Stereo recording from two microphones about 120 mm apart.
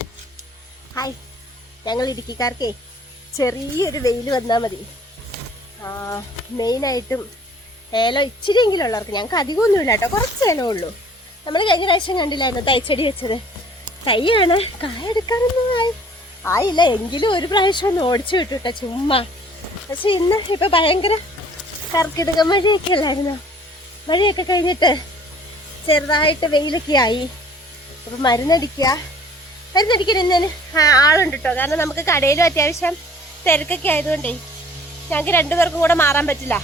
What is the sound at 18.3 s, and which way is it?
Speech, 35° left (ahead or behind).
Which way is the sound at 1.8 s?
35° left (ahead or behind).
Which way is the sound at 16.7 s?
40° left (ahead or behind).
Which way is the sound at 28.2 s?
30° left (ahead or behind).